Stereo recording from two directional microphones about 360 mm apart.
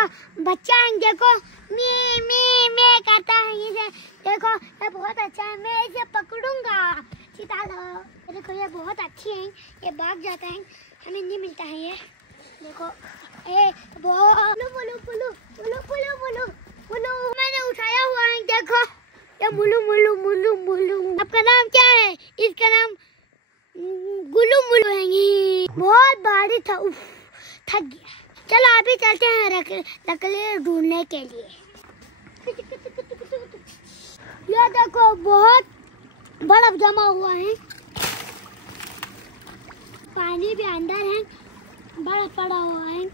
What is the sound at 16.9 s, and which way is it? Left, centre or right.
Speech, centre.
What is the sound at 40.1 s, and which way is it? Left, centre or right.
A child's voice, centre.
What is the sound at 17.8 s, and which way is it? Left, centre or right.
A child's voice, left.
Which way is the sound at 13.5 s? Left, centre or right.
Centre.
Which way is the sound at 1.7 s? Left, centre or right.
Left.